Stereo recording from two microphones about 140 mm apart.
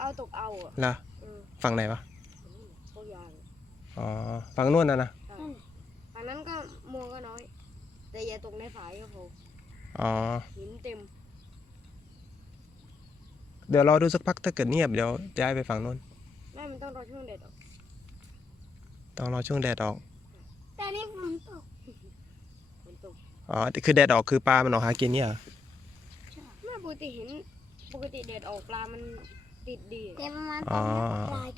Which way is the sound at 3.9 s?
10° left (ahead or behind).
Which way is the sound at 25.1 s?
45° right (ahead or behind).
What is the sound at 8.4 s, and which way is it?
Speech, 40° right (ahead or behind).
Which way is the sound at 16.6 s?
45° right (ahead or behind).